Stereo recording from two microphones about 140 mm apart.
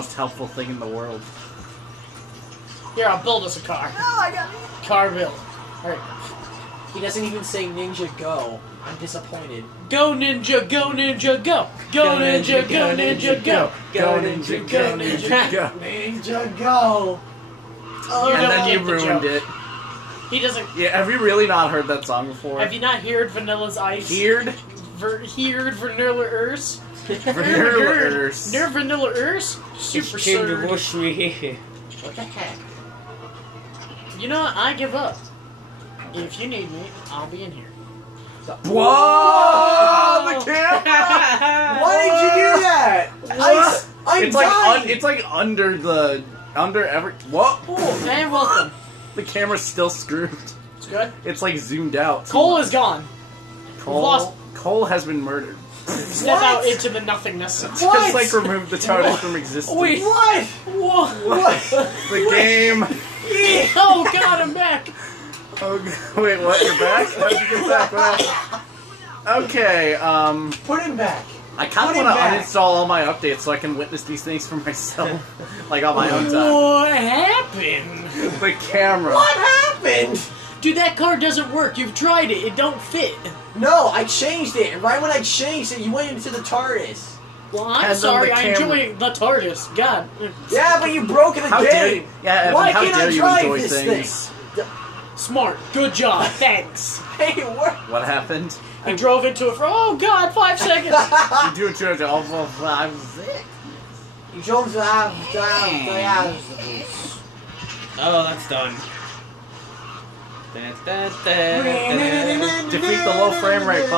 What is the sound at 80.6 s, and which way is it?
Speech, 45° left (ahead or behind).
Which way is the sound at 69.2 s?
15° right (ahead or behind).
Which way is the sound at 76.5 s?
40° left (ahead or behind).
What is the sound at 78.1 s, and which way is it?
Speech, 15° right (ahead or behind).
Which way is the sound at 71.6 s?
15° right (ahead or behind).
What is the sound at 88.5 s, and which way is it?
Speech, 45° left (ahead or behind).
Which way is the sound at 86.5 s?
15° left (ahead or behind).